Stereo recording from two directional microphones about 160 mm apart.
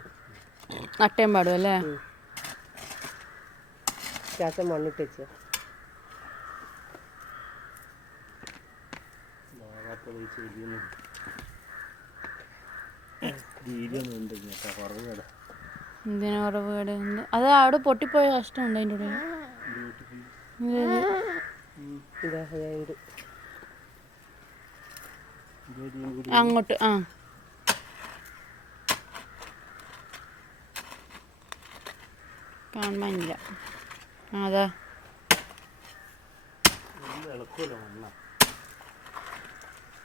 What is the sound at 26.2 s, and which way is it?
Speech, 50° right (ahead or behind).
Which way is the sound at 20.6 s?
40° right (ahead or behind).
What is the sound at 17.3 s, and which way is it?
Speech, 30° right (ahead or behind).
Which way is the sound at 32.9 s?
45° right (ahead or behind).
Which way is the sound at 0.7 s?
35° right (ahead or behind).